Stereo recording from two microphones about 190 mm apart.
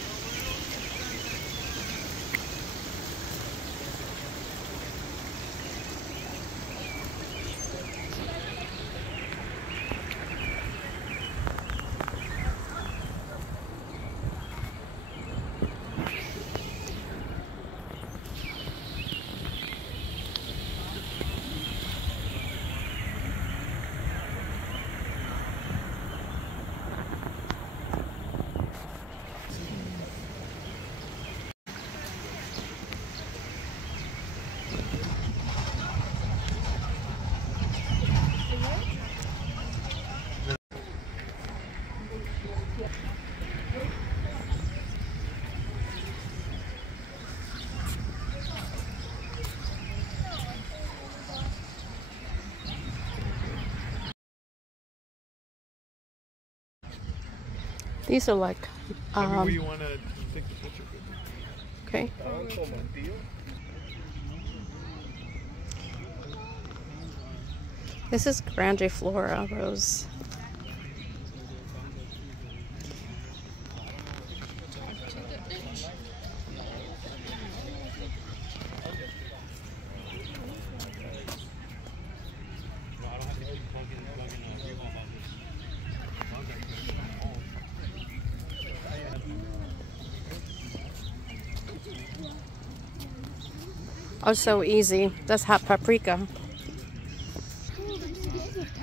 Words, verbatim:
These are like. Um, Tell me where you want to take the picture. Okay. This is Grandiflora rose. Oh, so easy. That's hot paprika.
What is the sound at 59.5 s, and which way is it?
Speech, 40° left (ahead or behind).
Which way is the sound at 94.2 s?
10° left (ahead or behind).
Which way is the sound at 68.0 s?
Centre (ahead or behind).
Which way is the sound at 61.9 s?
5° left (ahead or behind).